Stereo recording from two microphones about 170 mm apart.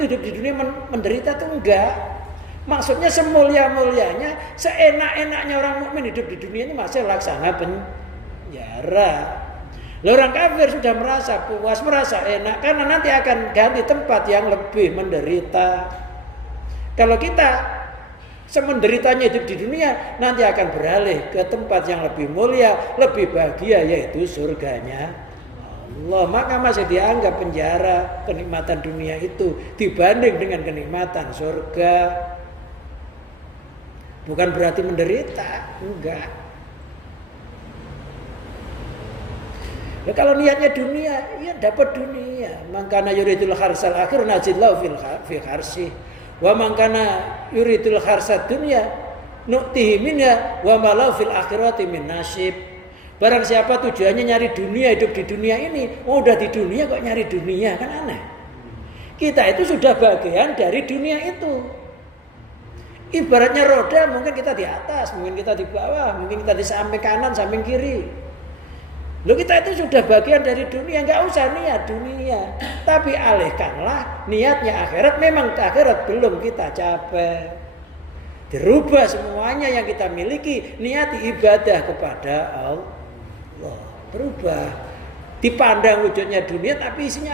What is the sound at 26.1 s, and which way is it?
A man's voice, 50° right (ahead or behind).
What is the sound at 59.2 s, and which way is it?
A man's voice, 50° right (ahead or behind).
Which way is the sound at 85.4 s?
50° right (ahead or behind).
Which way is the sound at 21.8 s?
50° right (ahead or behind).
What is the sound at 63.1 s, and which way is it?
A man's voice, 50° right (ahead or behind).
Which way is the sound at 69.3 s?
50° right (ahead or behind).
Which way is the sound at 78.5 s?
50° right (ahead or behind).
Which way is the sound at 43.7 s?
50° right (ahead or behind).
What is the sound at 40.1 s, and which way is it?
A man's voice, 50° right (ahead or behind).